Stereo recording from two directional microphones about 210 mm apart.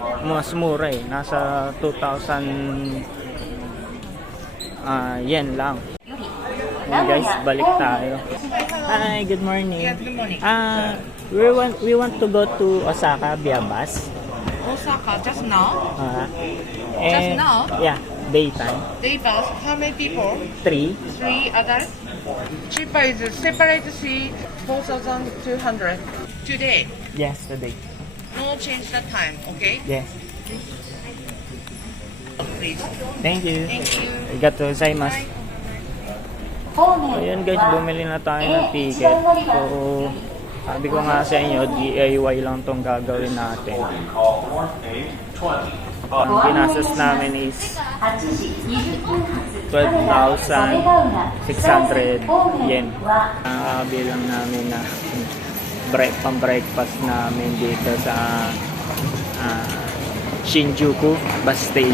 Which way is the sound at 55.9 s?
Centre (ahead or behind).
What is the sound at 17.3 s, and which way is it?
Speech, 35° left (ahead or behind).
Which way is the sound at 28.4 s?
55° left (ahead or behind).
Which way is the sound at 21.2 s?
35° left (ahead or behind).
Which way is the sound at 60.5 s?
Centre (ahead or behind).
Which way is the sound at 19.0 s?
35° left (ahead or behind).